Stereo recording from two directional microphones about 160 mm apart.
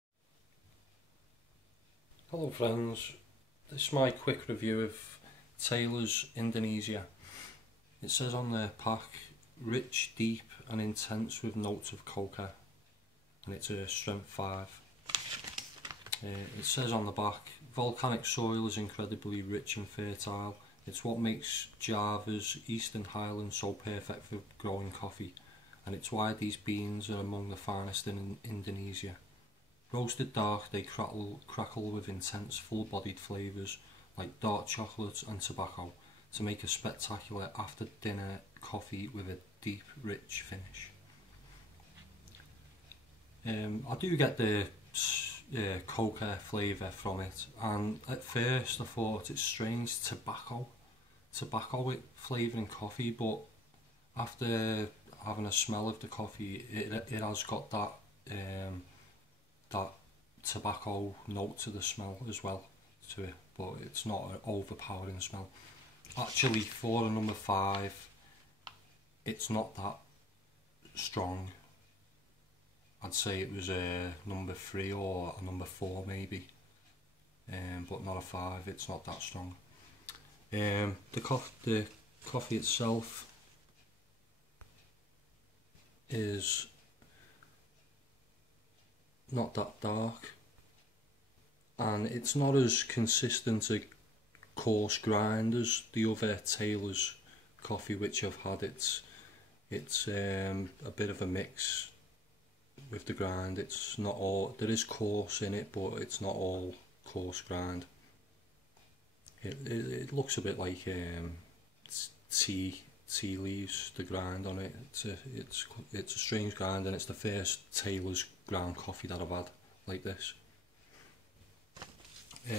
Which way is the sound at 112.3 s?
20° left (ahead or behind).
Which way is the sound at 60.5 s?
20° left (ahead or behind).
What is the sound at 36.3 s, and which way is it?
Speech, 25° left (ahead or behind).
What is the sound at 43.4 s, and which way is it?
Speech, 20° left (ahead or behind).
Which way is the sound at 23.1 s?
25° left (ahead or behind).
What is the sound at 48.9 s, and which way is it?
Speech, 15° left (ahead or behind).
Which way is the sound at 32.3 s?
20° left (ahead or behind).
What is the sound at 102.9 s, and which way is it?
Speech, 15° left (ahead or behind).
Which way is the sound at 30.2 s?
20° left (ahead or behind).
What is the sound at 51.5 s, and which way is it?
Speech, 20° left (ahead or behind).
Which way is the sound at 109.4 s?
20° left (ahead or behind).